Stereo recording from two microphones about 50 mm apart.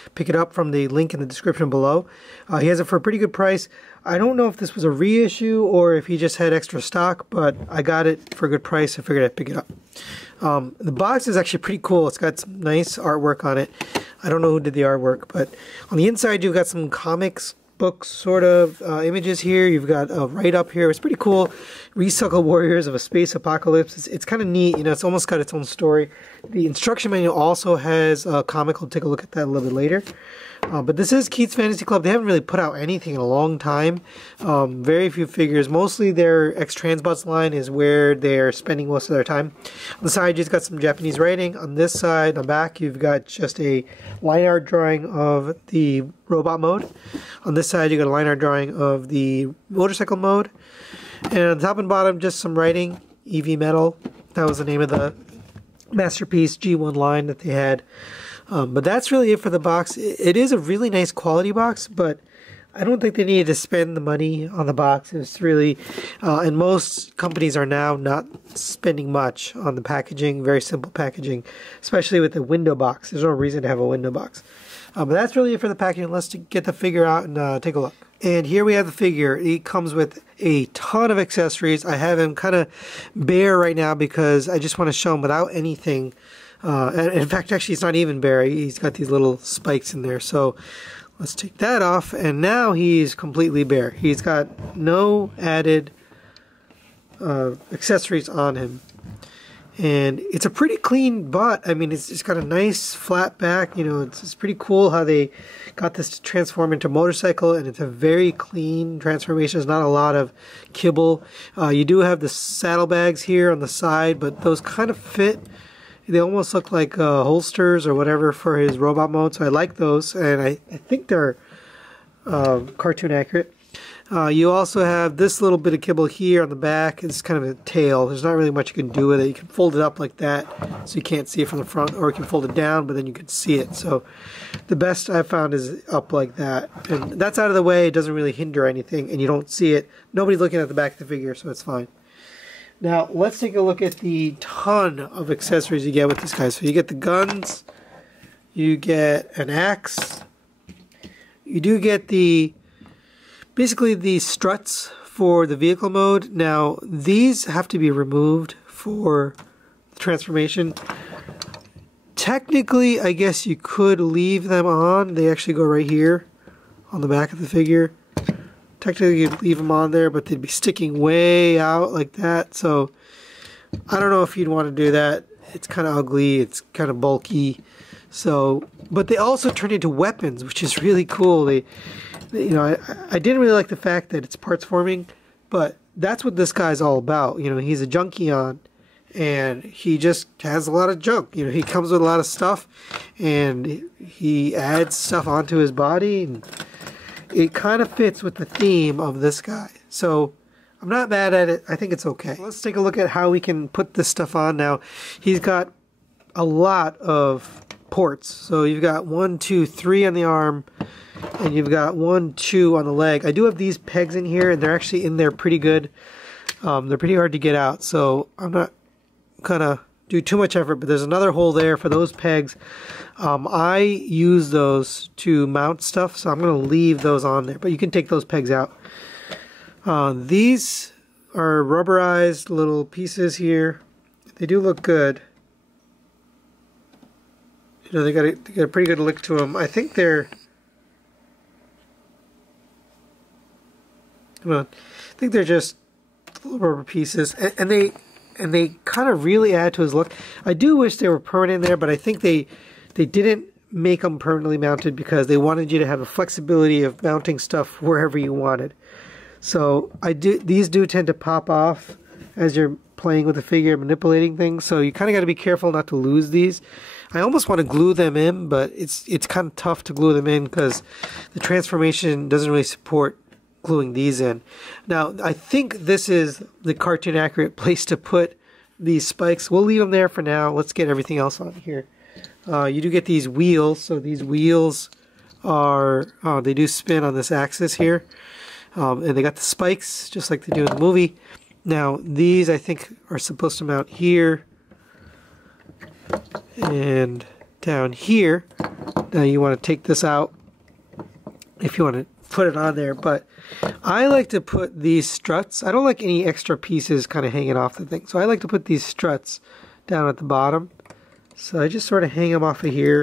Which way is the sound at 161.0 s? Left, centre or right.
Centre.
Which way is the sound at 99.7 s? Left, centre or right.
Centre.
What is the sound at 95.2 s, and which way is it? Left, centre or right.
Speech, centre.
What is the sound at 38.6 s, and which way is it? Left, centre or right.
Speech, left.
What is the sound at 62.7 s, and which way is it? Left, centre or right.
Speech, left.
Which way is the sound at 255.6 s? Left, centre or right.
Right.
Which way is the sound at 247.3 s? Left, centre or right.
Left.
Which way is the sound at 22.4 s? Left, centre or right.
Centre.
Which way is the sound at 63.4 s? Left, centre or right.
Centre.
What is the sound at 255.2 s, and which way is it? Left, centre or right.
Speech, centre.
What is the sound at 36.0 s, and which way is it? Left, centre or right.
Speech, centre.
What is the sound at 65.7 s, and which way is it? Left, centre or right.
Speech, centre.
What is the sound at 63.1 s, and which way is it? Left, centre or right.
Speech, left.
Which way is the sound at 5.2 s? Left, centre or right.
Centre.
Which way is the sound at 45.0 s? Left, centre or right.
Centre.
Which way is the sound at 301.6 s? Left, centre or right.
Centre.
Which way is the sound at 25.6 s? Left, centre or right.
Centre.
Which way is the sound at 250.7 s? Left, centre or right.
Left.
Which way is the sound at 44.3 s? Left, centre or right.
Left.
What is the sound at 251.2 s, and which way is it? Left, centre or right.
Speech, centre.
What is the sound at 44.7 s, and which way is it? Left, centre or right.
Speech, left.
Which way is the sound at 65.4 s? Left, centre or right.
Right.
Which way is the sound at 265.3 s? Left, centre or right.
Centre.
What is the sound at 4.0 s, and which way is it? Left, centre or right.
Speech, centre.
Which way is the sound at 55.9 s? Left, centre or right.
Centre.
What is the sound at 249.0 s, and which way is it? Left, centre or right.
Speech, centre.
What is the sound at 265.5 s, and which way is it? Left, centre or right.
Speech, right.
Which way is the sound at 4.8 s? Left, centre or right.
Centre.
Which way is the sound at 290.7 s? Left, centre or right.
Centre.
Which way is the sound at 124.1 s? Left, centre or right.
Centre.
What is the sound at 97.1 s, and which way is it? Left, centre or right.
Speech, centre.